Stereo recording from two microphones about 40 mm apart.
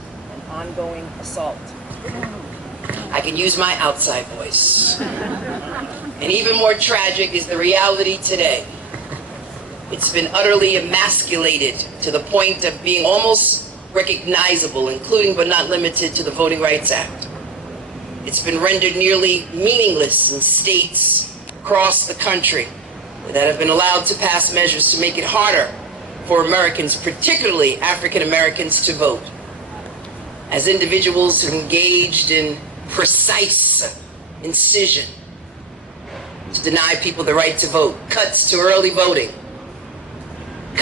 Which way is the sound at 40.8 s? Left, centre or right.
Right.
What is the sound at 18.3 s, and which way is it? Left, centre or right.
A man's voice, right.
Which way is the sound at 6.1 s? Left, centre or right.
Right.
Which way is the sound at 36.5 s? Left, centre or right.
Right.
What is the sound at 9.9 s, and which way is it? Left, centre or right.
A man's voice, right.